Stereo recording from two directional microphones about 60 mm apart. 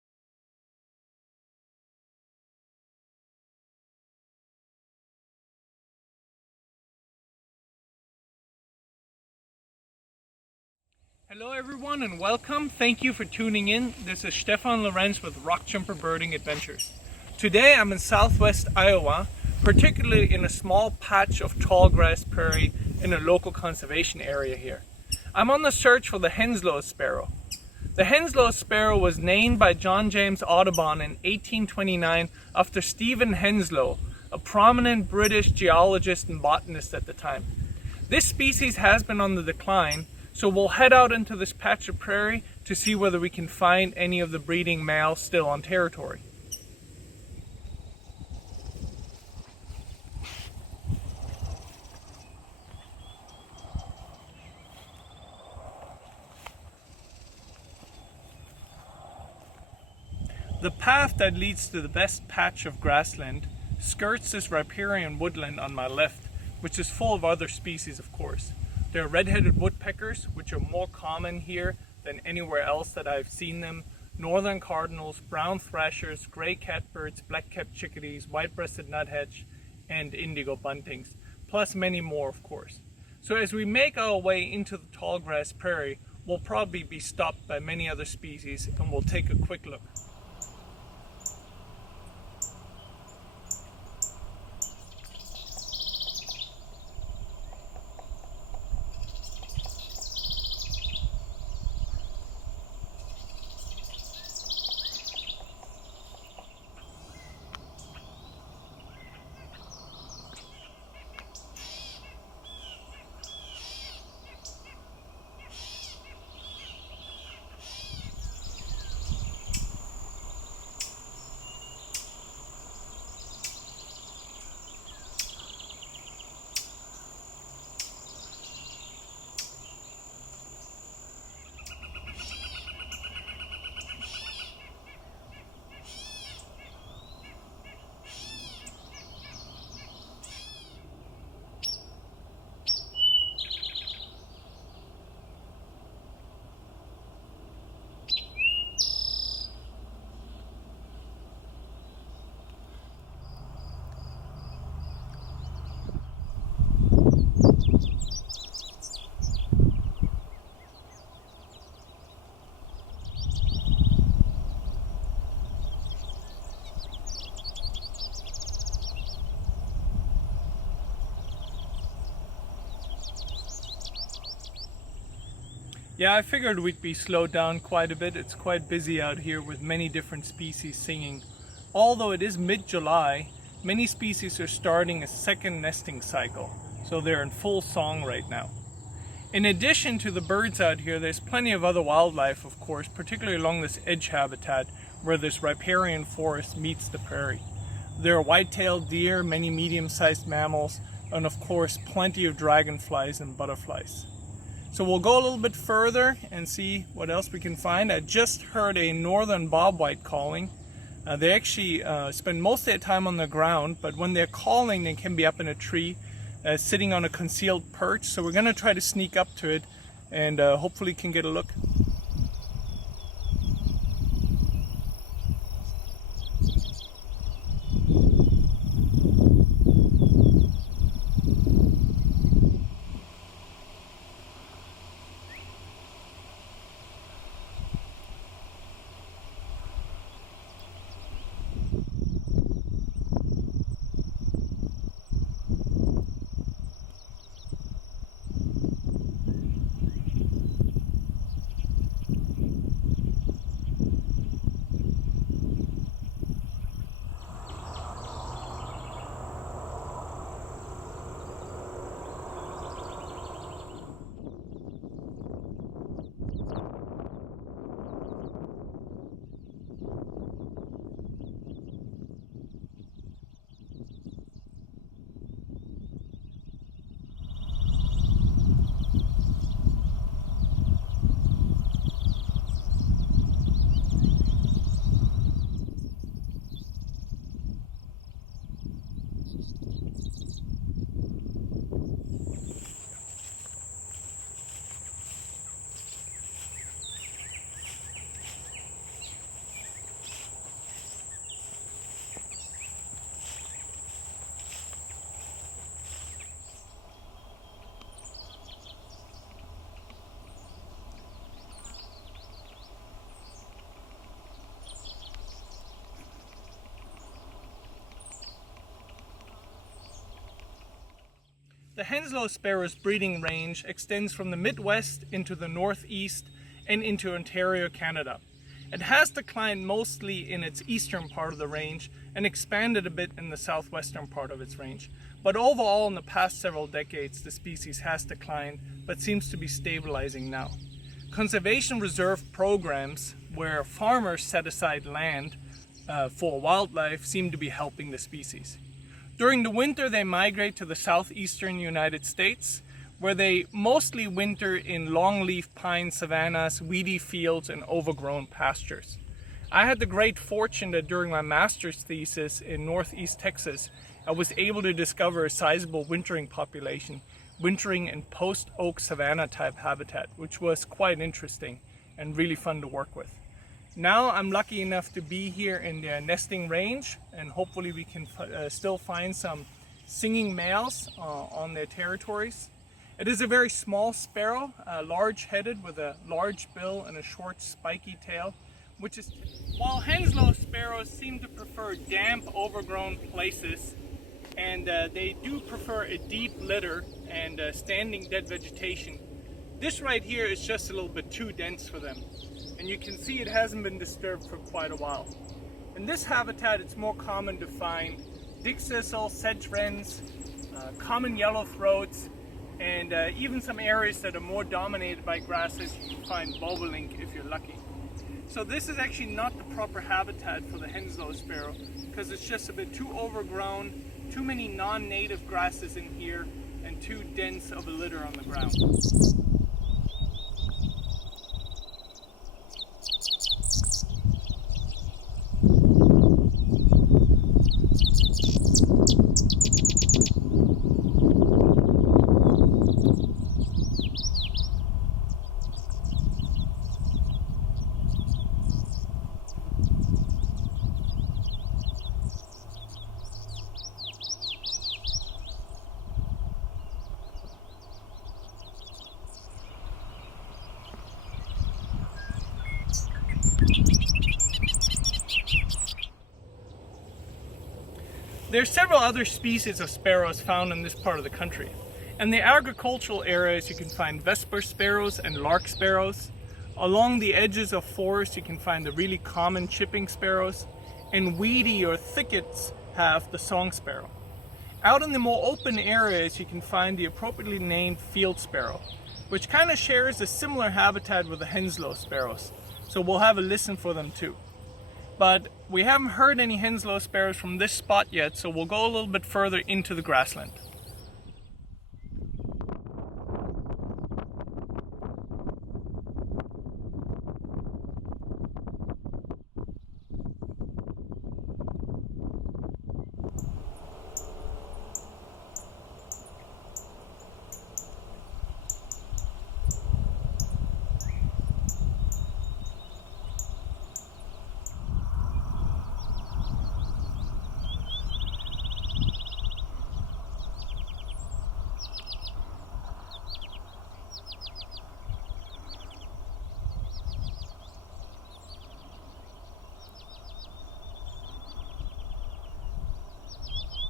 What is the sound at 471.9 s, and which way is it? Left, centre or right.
Speech, right.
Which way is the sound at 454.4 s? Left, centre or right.
Centre.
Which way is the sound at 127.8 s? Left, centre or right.
Centre.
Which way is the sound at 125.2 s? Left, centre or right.
Centre.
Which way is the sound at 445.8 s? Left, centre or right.
Right.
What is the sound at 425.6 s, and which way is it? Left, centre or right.
Air conditioning, left.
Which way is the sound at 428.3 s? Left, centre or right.
Centre.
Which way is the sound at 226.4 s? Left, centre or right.
Centre.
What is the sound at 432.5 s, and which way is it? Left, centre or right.
Bird, centre.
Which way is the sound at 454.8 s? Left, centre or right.
Centre.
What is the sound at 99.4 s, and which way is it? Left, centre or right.
Bird, left.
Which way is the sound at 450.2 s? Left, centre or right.
Right.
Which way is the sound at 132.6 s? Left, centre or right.
Right.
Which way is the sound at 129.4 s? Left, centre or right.
Centre.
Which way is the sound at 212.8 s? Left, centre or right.
Right.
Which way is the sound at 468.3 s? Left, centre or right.
Centre.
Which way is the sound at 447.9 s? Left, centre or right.
Left.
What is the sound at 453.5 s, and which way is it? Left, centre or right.
Chirp, centre.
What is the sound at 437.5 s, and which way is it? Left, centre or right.
Bird, centre.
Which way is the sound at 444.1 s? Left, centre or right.
Centre.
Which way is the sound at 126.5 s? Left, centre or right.
Centre.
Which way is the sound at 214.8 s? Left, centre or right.
Right.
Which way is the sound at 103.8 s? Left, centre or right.
Left.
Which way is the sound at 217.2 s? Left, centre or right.
Right.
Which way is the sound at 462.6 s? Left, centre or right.
Centre.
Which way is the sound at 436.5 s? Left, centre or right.
Left.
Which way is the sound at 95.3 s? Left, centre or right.
Left.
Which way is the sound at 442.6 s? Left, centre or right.
Right.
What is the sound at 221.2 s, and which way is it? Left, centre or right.
Speech, right.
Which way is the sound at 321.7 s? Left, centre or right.
Centre.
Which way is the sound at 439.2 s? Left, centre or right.
Centre.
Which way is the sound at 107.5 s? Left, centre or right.
Left.